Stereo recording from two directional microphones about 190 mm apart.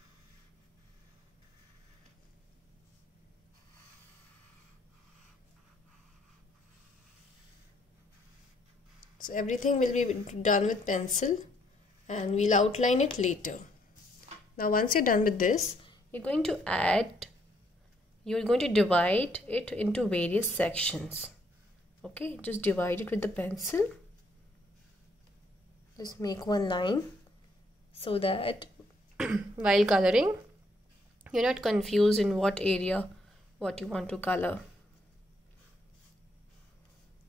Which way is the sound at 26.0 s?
20° left (ahead or behind).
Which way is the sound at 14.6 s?
50° left (ahead or behind).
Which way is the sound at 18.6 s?
5° left (ahead or behind).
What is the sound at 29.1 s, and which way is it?
Speech, 5° right (ahead or behind).